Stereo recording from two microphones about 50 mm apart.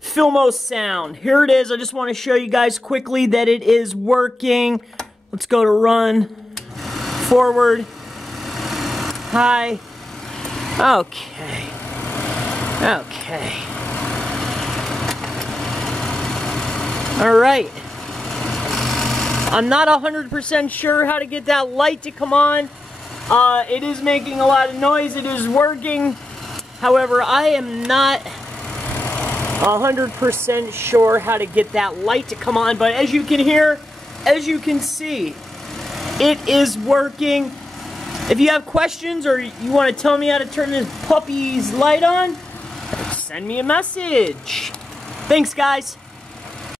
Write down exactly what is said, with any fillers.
Filmo sound. Here it is. I just want to show you guys quickly that it is working. Let's go to run. Forward. High. Okay. Okay. All right. I'm not one hundred percent sure how to get that light to come on. Uh, it is making a lot of noise. It is working. However, I am not one hundred percent sure how to get that light to come on. But as you can hear, as you can see, it is working. If you have questions or you want to tell me how to turn this puppy's light on, send me a message. Thanks, guys.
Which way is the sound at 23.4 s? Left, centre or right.
Left.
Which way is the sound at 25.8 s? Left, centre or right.
Left.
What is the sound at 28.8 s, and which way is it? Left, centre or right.
Vehicle, left.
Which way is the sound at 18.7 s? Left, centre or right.
Centre.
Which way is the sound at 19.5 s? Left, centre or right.
Centre.